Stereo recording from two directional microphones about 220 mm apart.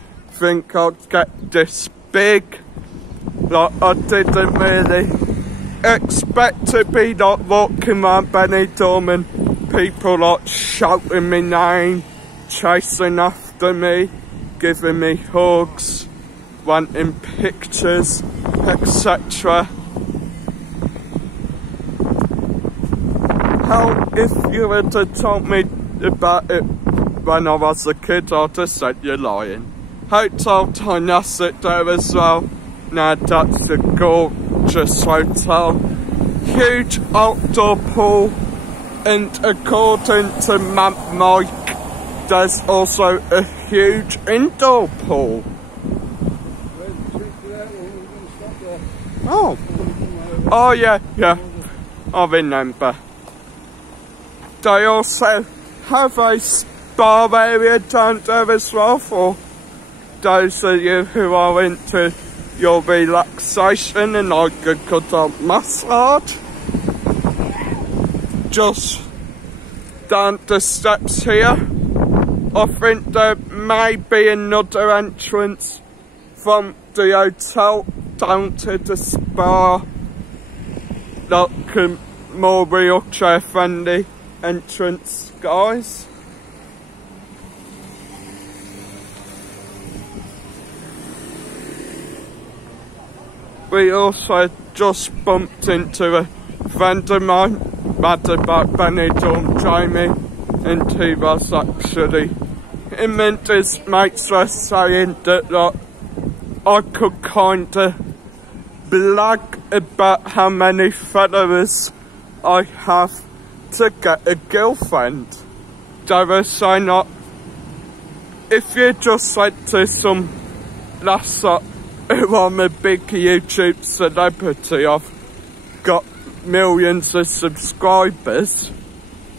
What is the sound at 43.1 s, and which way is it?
Speech, 10° right (ahead or behind).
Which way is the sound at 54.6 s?
Centre (ahead or behind).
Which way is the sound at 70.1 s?
10° right (ahead or behind).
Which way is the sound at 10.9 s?
10° right (ahead or behind).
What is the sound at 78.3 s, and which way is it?
Speech, centre (ahead or behind).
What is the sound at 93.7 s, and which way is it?
Speech, 5° right (ahead or behind).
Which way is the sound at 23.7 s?
15° right (ahead or behind).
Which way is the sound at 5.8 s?
Centre (ahead or behind).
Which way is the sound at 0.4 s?
15° right (ahead or behind).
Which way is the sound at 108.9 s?
15° right (ahead or behind).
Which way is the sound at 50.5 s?
Centre (ahead or behind).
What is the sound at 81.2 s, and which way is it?
Speech, 5° right (ahead or behind).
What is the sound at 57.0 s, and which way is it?
Speech, centre (ahead or behind).